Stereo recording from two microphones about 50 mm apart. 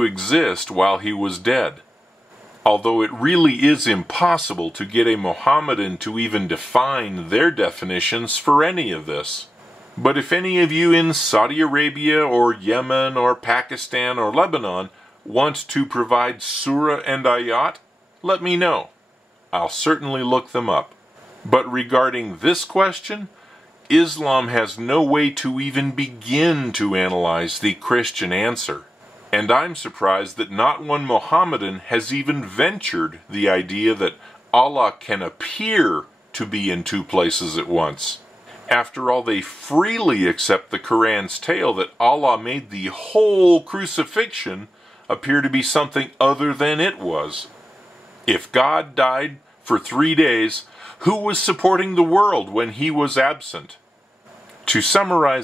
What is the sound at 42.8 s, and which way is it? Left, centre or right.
Speech, centre.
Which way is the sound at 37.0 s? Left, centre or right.
Centre.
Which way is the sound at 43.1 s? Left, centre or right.
Centre.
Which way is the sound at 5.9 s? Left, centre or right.
Centre.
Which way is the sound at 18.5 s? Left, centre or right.
Centre.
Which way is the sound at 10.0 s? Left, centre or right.
Centre.